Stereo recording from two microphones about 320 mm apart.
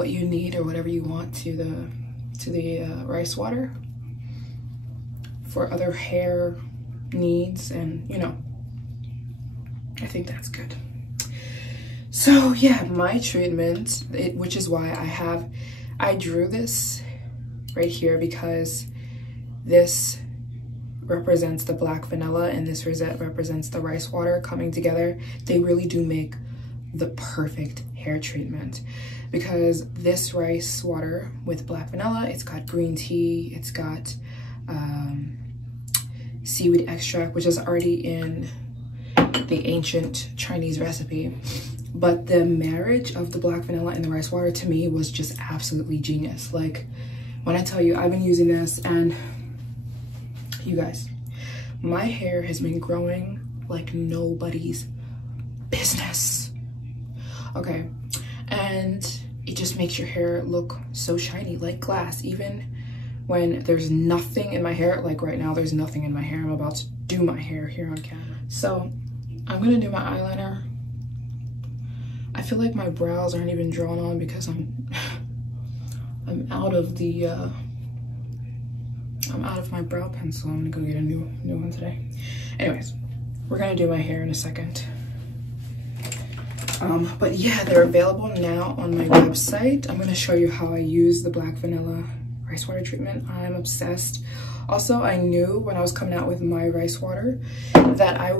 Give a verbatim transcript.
what you need or whatever you want to the to the uh, rice water for other hair needs, and you know, I think that's good. So yeah, my treatment, it, which is why I have, I drew this right here because this represents the black vanilla and this rosette represents the rice water coming together. They really do make the perfect hair treatment, because this rice water with black vanilla, it's got green tea, it's got um, seaweed extract, which is already in the ancient Chinese recipe. But the marriage of the black vanilla and the rice water to me was just absolutely genius. Like, when I tell you, I've been using this, and you guys, my hair has been growing like nobody's business. Okay, and it just makes your hair look so shiny, like glass. Even when there's nothing in my hair, like right now there's nothing in my hair. I'm about to do my hair here on camera. So I'm gonna do my eyeliner. I feel like my brows aren't even drawn on because I'm I'm out of the uh I'm out of my brow pencil. I'm gonna go get a new new one today. Anyways, we're gonna do my hair in a second. Um, but yeah, they're available now on my website. I'm gonna show you how I use the black vanilla rice water treatment. I'm obsessed. Also, I knew when I was coming out with my rice water that I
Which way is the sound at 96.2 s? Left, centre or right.
Left.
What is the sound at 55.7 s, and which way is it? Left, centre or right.
Music, centre.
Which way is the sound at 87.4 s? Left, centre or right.
Centre.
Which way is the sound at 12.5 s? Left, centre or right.
Centre.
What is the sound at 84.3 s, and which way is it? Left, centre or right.
Speech, centre.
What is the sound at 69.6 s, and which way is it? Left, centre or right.
Speech, centre.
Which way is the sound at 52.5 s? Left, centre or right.
Centre.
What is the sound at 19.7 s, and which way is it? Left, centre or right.
Speech, centre.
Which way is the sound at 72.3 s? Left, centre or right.
Centre.